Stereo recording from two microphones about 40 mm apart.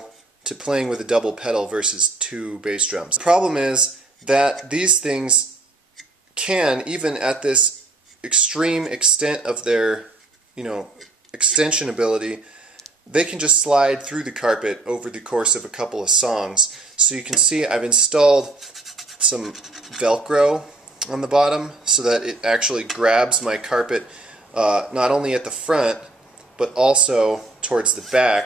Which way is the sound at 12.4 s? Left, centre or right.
Right.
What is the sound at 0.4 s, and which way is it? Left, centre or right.
Speech, centre.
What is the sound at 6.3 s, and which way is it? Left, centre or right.
Speech, right.